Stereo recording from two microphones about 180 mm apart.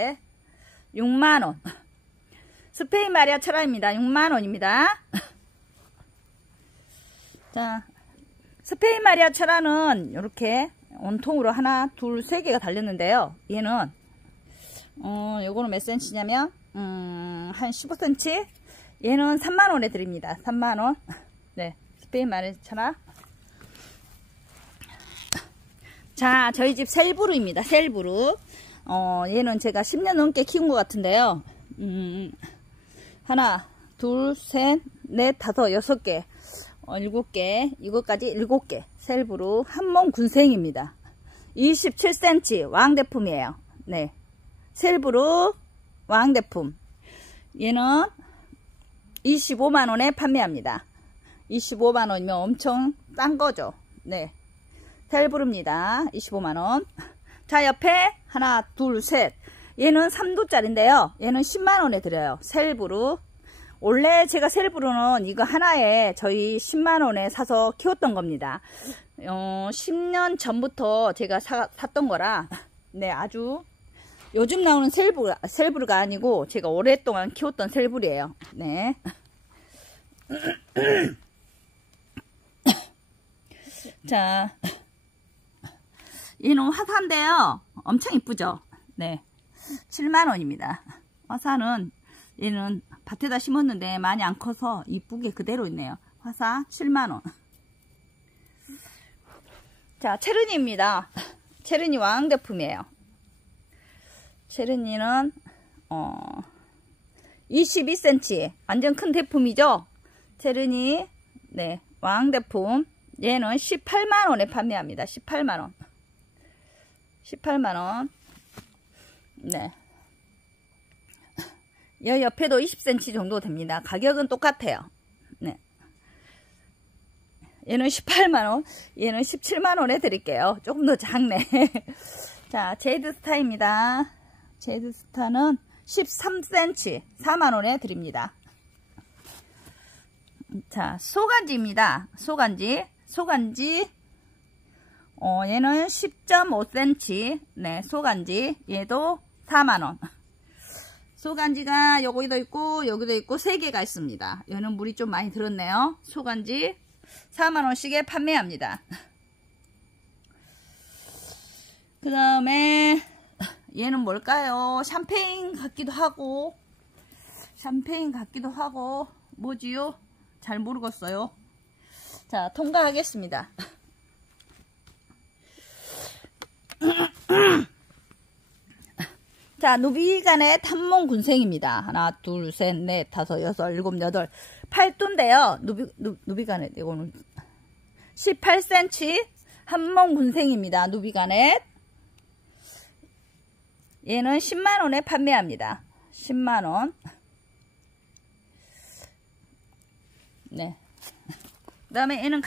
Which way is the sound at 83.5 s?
40° left (ahead or behind).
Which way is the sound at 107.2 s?
20° left (ahead or behind).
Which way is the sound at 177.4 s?
5° left (ahead or behind).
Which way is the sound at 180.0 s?
15° left (ahead or behind).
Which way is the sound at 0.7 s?
10° left (ahead or behind).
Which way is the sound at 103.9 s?
10° left (ahead or behind).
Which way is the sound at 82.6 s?
25° left (ahead or behind).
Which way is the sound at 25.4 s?
Centre (ahead or behind).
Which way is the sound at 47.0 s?
35° left (ahead or behind).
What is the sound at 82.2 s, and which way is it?
Cough, 5° left (ahead or behind).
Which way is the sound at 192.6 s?
20° left (ahead or behind).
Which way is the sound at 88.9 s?
25° left (ahead or behind).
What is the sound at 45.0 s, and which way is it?
A woman's voice, 10° left (ahead or behind).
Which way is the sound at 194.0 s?
10° left (ahead or behind).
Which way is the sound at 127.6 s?
Centre (ahead or behind).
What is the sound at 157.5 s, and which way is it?
A woman's voice, centre (ahead or behind).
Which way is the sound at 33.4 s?
25° left (ahead or behind).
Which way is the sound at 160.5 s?
20° left (ahead or behind).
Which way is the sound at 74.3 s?
30° left (ahead or behind).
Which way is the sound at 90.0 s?
15° left (ahead or behind).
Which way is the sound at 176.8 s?
20° left (ahead or behind).